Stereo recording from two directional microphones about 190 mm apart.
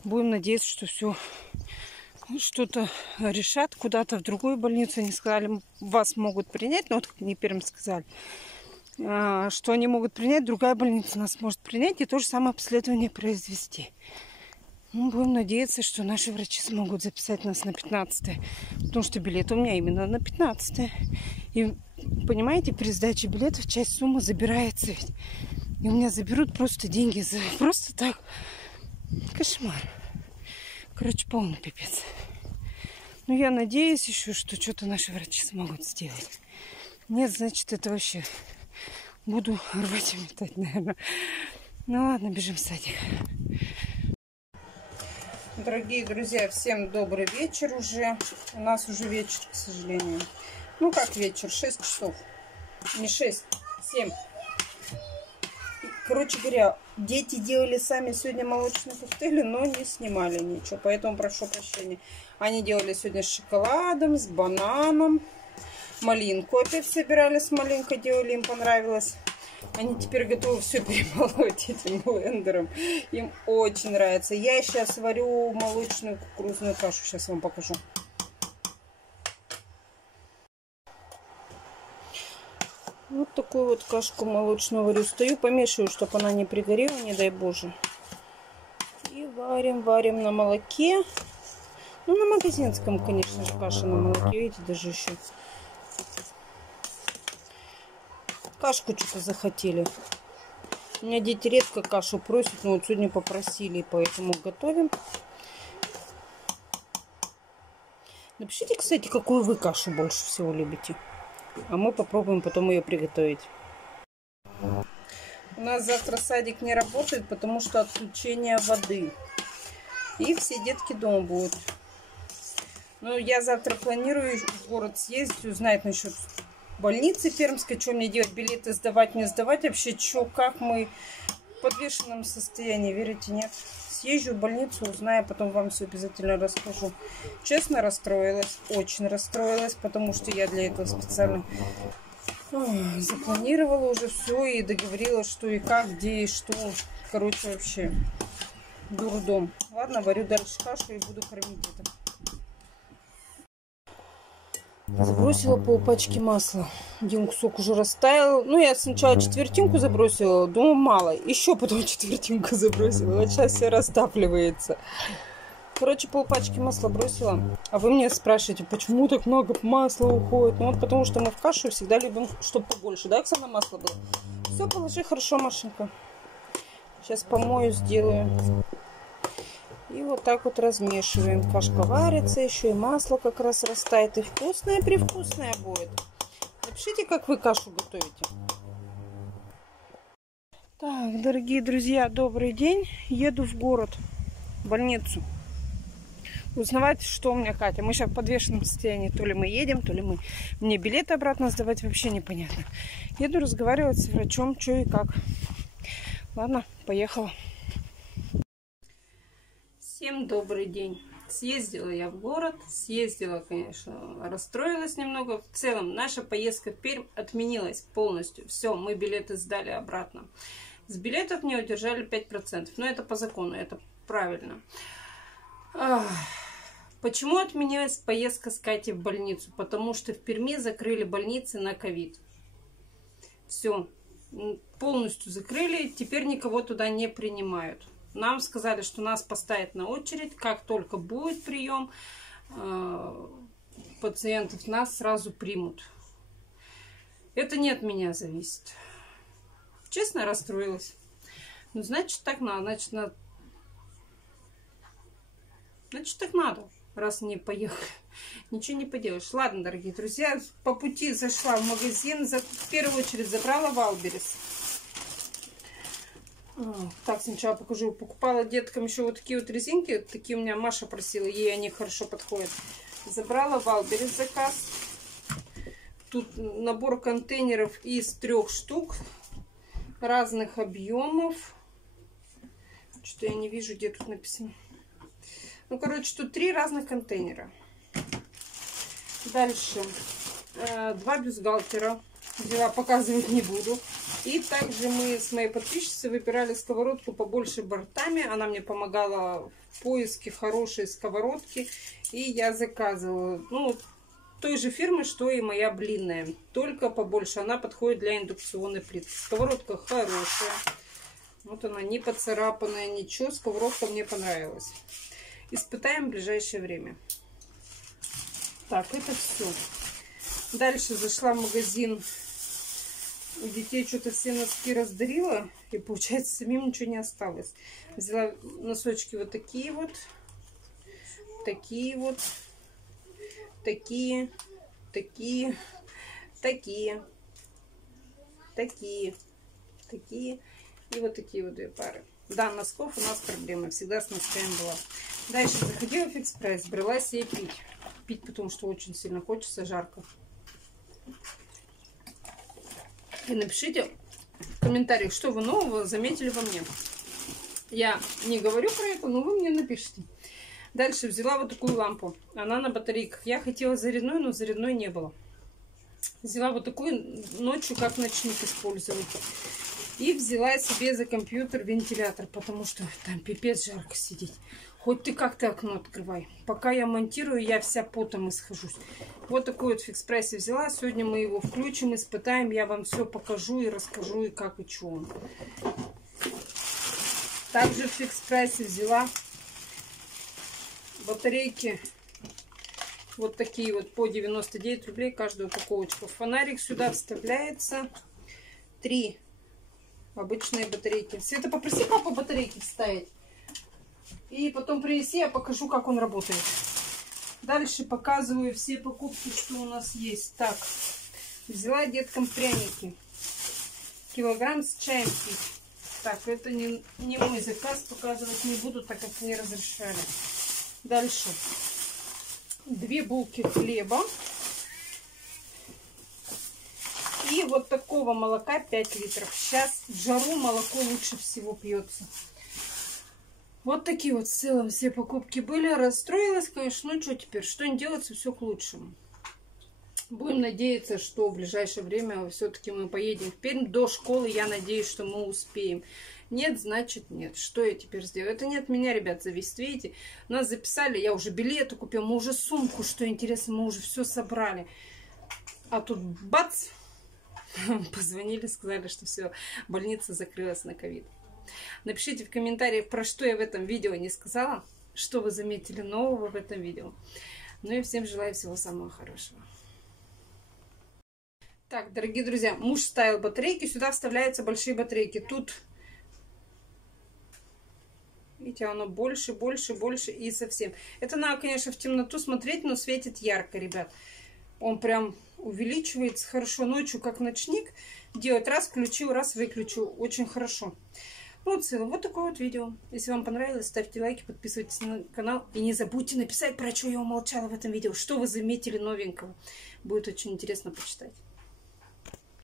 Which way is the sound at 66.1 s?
5° left (ahead or behind).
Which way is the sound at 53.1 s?
10° left (ahead or behind).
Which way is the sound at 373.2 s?
Centre (ahead or behind).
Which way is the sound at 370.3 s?
5° left (ahead or behind).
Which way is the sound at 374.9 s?
Centre (ahead or behind).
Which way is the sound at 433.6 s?
Centre (ahead or behind).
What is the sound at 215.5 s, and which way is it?
Speech, 5° left (ahead or behind).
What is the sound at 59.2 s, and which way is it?
Speech, 10° left (ahead or behind).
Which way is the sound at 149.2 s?
5° left (ahead or behind).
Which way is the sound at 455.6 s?
Centre (ahead or behind).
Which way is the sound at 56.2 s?
Centre (ahead or behind).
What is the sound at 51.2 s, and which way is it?
Speech, centre (ahead or behind).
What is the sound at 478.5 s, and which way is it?
Speech, 5° left (ahead or behind).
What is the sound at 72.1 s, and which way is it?
Speech, 5° left (ahead or behind).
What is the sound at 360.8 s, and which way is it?
Speech, centre (ahead or behind).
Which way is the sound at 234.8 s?
Centre (ahead or behind).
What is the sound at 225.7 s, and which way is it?
Speech, centre (ahead or behind).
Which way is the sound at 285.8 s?
Centre (ahead or behind).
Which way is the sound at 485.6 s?
Centre (ahead or behind).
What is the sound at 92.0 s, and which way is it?
Speech, centre (ahead or behind).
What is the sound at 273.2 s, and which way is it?
Speech, 5° right (ahead or behind).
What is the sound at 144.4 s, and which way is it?
A woman's voice, centre (ahead or behind).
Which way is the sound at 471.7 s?
Centre (ahead or behind).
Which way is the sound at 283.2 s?
Centre (ahead or behind).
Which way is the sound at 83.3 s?
Centre (ahead or behind).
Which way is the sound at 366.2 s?
Centre (ahead or behind).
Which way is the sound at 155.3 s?
Centre (ahead or behind).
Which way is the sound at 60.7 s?
5° left (ahead or behind).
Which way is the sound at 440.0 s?
5° right (ahead or behind).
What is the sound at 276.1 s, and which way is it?
Speech, centre (ahead or behind).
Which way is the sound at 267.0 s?
Centre (ahead or behind).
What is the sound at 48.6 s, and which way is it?
Speech, centre (ahead or behind).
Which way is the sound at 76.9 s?
5° left (ahead or behind).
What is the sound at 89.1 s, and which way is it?
Speech, centre (ahead or behind).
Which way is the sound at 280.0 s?
Centre (ahead or behind).